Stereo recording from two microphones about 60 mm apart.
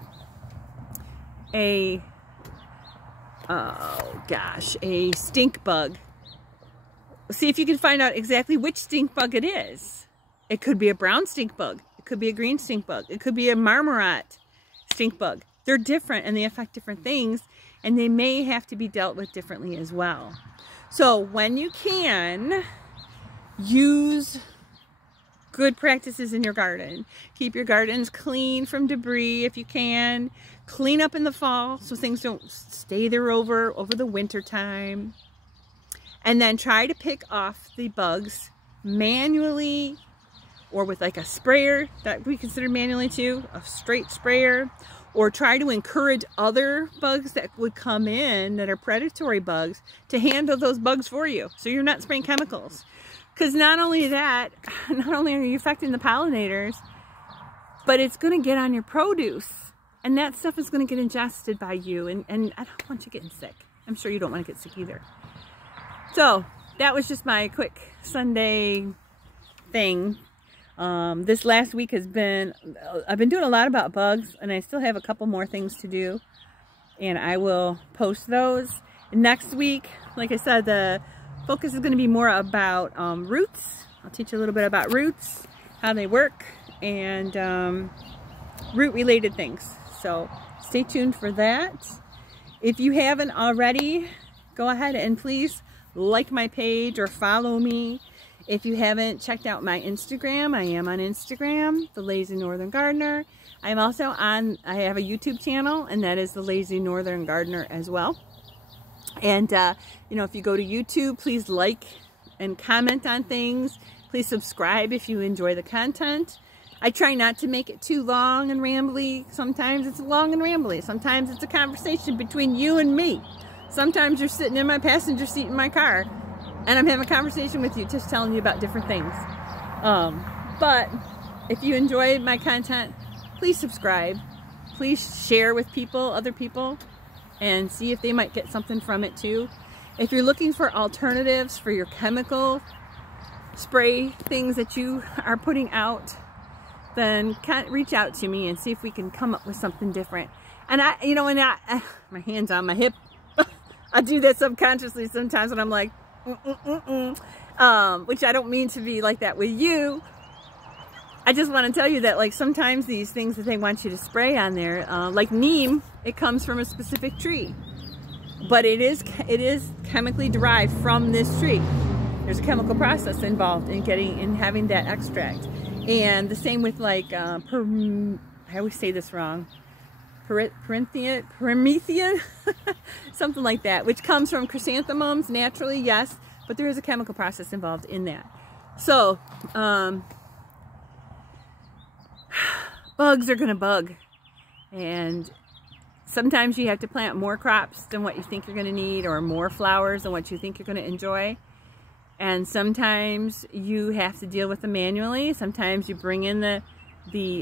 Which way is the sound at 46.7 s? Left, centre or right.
Right.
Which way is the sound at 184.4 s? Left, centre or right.
Right.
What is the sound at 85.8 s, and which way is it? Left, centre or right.
Speech, centre.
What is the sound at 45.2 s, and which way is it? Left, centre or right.
Speech, right.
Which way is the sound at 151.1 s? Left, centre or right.
Right.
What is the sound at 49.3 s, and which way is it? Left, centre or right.
Speech, right.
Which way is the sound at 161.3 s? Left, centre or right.
Right.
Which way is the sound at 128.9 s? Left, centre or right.
Right.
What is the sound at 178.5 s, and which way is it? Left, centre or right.
Speech, right.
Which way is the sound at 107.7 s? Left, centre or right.
Right.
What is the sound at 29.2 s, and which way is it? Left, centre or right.
Speech, right.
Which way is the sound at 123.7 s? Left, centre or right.
Right.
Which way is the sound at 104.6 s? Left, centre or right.
Right.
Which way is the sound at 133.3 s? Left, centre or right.
Right.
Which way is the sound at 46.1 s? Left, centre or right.
Right.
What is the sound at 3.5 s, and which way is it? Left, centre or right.
Speech, right.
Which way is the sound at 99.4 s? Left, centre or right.
Right.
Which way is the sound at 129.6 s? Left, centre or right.
Right.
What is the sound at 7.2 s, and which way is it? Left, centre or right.
Speech, right.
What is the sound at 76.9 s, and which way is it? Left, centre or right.
Speech, right.